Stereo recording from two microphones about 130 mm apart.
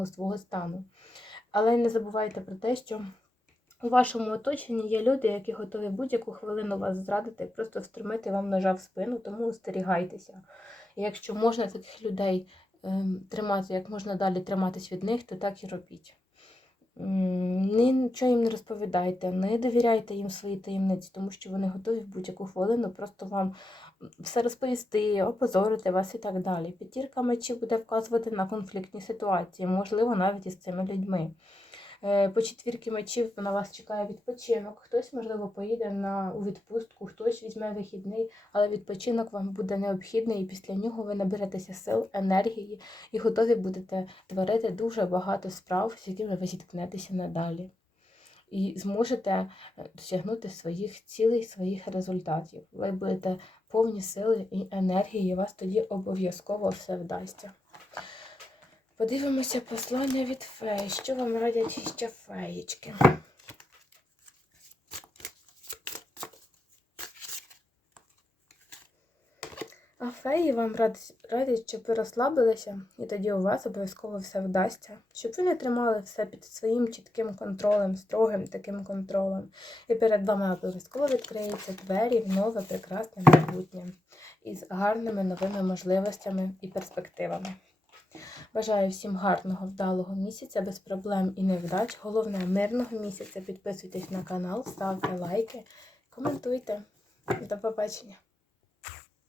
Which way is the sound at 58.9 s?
40° left (ahead or behind).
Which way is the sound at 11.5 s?
45° left (ahead or behind).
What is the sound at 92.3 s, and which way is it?
Speech, 10° left (ahead or behind).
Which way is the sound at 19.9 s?
40° left (ahead or behind).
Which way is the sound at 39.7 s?
30° left (ahead or behind).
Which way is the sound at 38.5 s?
45° left (ahead or behind).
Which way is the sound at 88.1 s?
25° left (ahead or behind).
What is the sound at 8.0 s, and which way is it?
Speech, 5° left (ahead or behind).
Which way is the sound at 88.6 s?
40° left (ahead or behind).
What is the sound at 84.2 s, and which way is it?
Speech, 20° left (ahead or behind).